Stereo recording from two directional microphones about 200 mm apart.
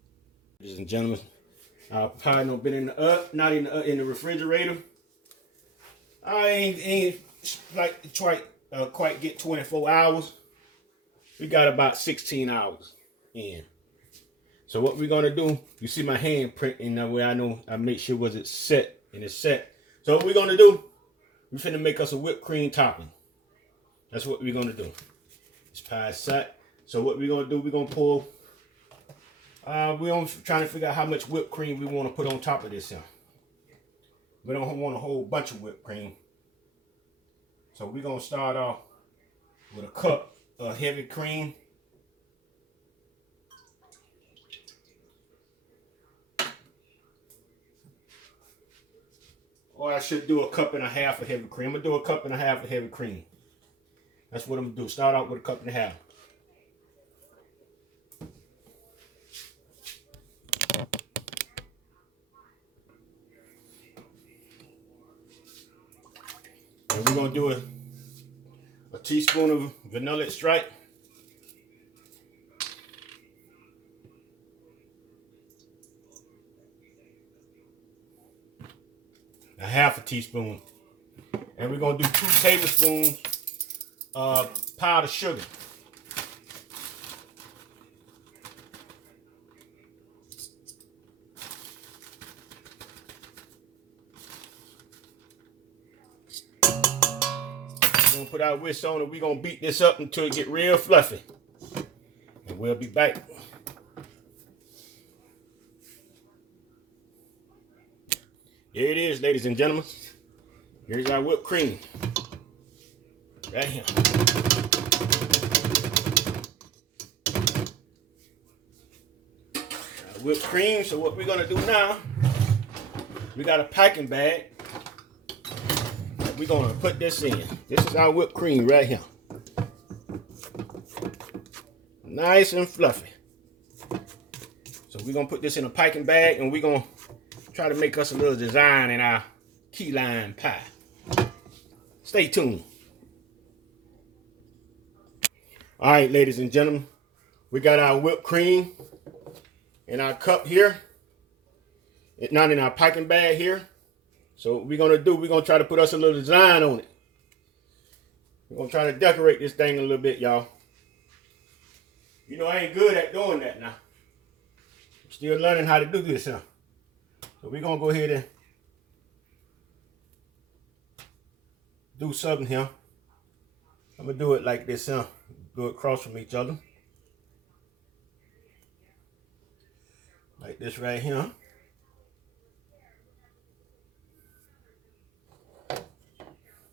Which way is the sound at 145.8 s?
25° left (ahead or behind).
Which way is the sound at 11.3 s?
45° left (ahead or behind).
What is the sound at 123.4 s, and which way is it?
Speech, 50° left (ahead or behind).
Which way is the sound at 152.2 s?
50° left (ahead or behind).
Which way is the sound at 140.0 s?
45° left (ahead or behind).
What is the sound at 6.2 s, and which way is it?
Speech, 45° left (ahead or behind).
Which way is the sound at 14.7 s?
40° left (ahead or behind).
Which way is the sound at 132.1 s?
50° left (ahead or behind).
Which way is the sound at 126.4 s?
40° left (ahead or behind).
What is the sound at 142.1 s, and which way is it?
Speech, 55° left (ahead or behind).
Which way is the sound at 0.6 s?
30° left (ahead or behind).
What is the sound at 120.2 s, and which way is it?
Speech, 50° left (ahead or behind).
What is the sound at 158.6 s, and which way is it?
Speech, 45° left (ahead or behind).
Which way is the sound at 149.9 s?
45° left (ahead or behind).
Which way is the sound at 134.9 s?
45° left (ahead or behind).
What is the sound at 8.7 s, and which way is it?
Speech, 40° left (ahead or behind).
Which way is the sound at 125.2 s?
20° left (ahead or behind).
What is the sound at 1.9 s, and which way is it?
Speech, 60° left (ahead or behind).